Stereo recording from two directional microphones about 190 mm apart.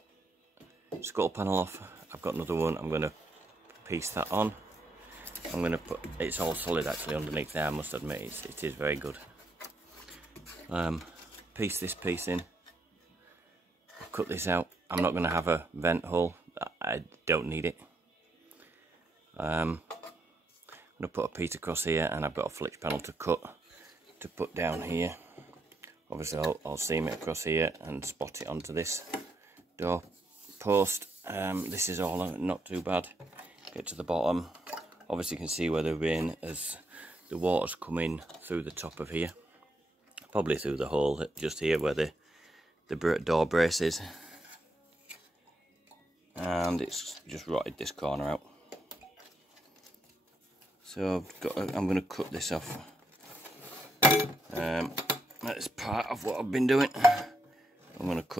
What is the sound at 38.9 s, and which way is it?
Speech, 10° right (ahead or behind).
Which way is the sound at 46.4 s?
Centre (ahead or behind).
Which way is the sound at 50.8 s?
Centre (ahead or behind).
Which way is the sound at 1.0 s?
15° right (ahead or behind).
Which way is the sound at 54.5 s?
Centre (ahead or behind).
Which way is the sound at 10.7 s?
5° right (ahead or behind).